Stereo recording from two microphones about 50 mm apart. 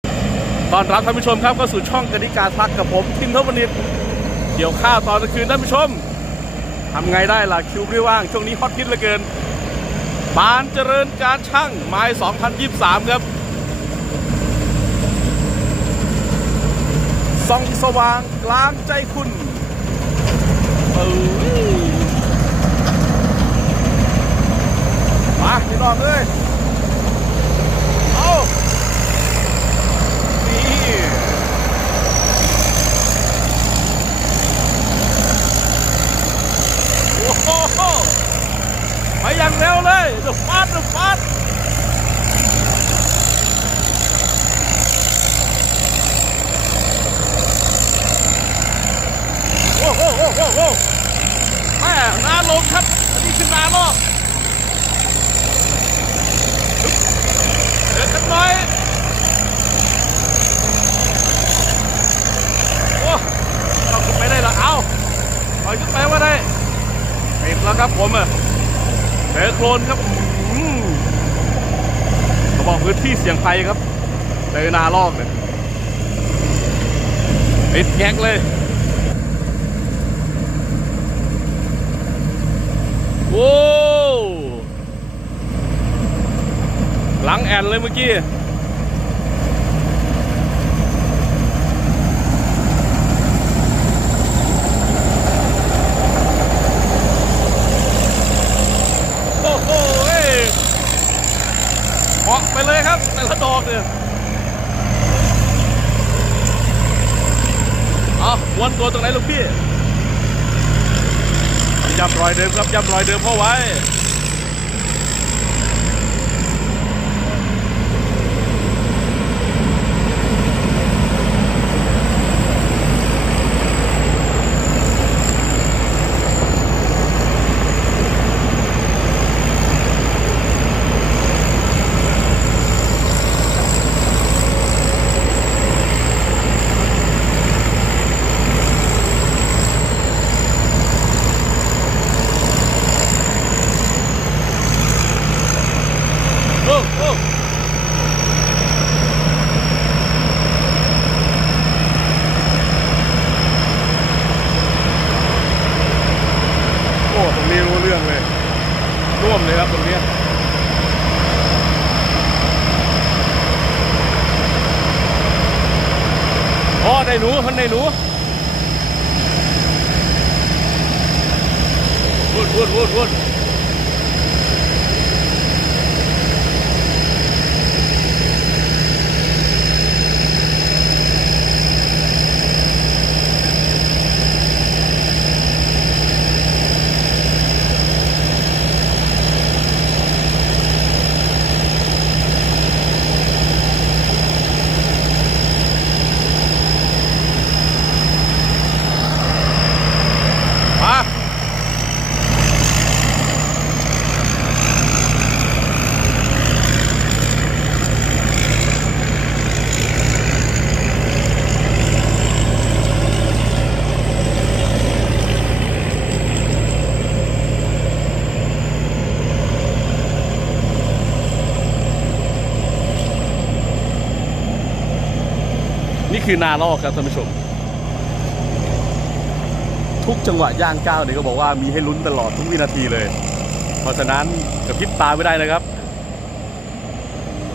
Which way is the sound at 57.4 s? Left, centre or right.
Right.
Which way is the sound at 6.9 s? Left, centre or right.
Right.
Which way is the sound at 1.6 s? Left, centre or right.
Right.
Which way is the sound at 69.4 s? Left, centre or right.
Right.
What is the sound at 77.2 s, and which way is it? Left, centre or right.
Vehicle, centre.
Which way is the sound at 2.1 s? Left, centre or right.
Right.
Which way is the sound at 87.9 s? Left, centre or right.
Right.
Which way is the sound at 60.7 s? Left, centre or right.
Right.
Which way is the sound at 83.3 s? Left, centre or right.
Centre.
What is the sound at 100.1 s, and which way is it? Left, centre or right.
Vehicle, right.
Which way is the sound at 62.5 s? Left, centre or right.
Right.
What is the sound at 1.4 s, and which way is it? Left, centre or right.
Speech, centre.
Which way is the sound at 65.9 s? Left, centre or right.
Right.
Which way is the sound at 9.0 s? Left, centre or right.
Right.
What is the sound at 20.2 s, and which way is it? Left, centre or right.
Vehicle, centre.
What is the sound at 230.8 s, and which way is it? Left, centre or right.
Speech, right.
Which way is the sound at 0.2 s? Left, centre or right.
Centre.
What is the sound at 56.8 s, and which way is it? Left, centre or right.
Vehicle, right.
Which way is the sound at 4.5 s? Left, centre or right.
Right.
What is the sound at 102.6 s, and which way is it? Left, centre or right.
Vehicle, centre.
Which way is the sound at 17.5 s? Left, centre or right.
Right.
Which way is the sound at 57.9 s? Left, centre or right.
Right.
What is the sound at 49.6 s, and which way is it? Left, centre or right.
Vehicle, right.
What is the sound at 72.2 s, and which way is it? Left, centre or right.
Vehicle, centre.